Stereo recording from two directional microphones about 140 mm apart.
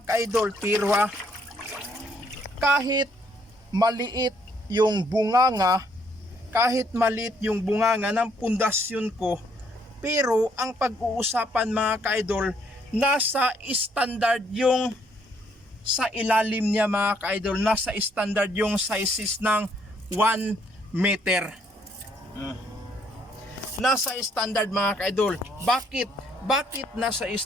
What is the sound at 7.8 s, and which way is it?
Speech, 5° right (ahead or behind).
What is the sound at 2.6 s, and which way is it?
A man's voice, 20° right (ahead or behind).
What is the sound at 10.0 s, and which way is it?
A man's voice, 25° right (ahead or behind).